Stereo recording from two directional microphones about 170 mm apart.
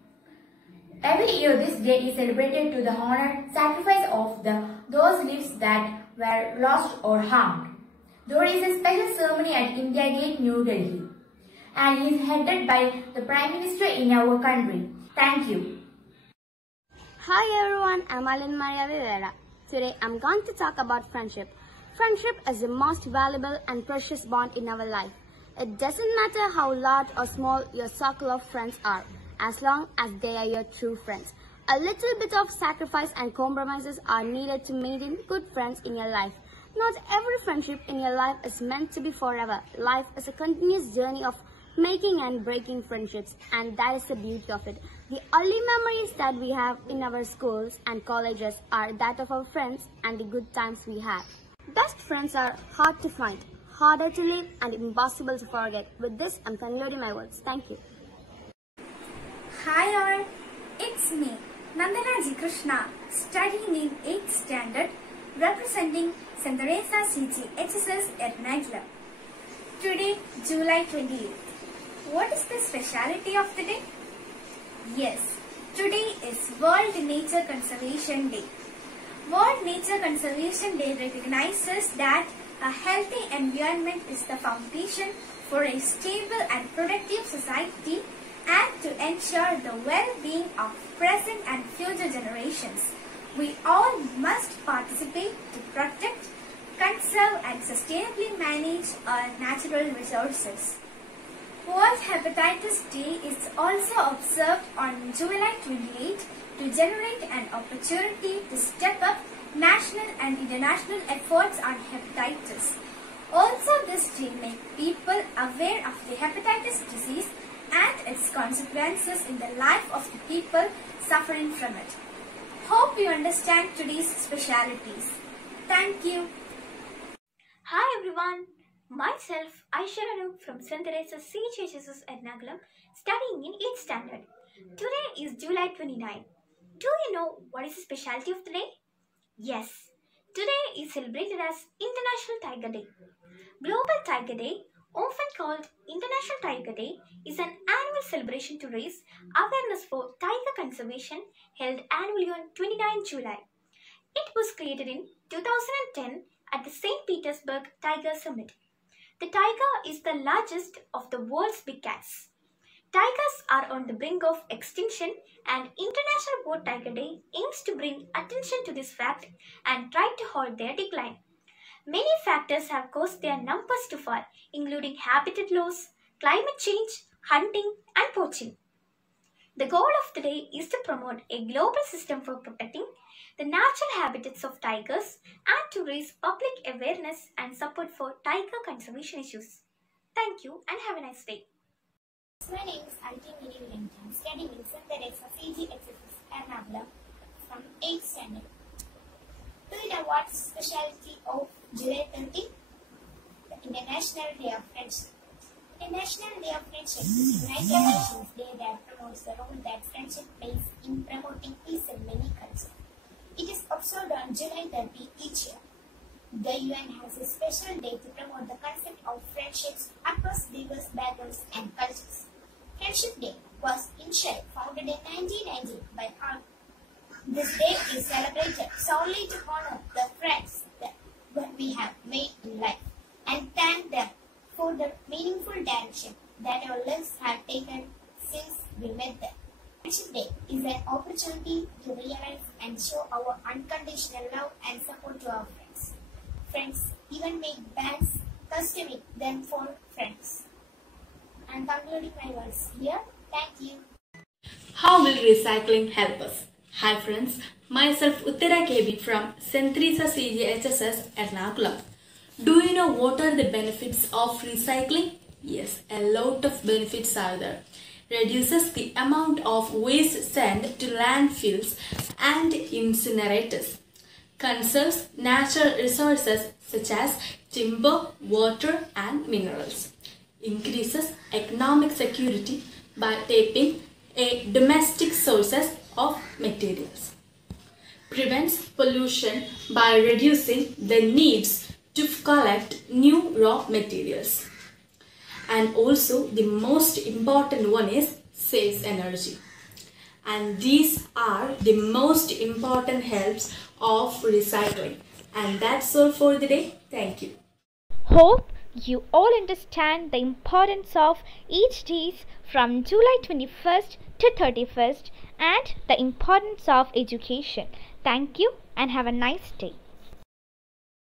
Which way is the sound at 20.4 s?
10° right (ahead or behind).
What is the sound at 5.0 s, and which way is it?
A woman's voice, 20° right (ahead or behind).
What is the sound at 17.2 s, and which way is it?
A woman's voice, 10° right (ahead or behind).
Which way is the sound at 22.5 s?
30° right (ahead or behind).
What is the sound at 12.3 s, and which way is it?
A woman's voice, 20° right (ahead or behind).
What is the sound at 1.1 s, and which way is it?
A woman's voice, 20° right (ahead or behind).